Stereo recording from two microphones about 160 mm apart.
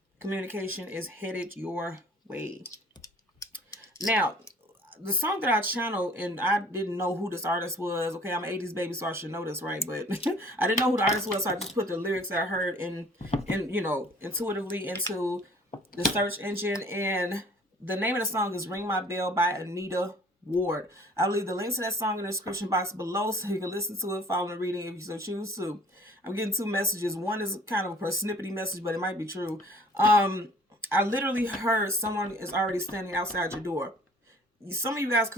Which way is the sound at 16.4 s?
15° right (ahead or behind).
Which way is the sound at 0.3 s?
15° right (ahead or behind).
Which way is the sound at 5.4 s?
10° right (ahead or behind).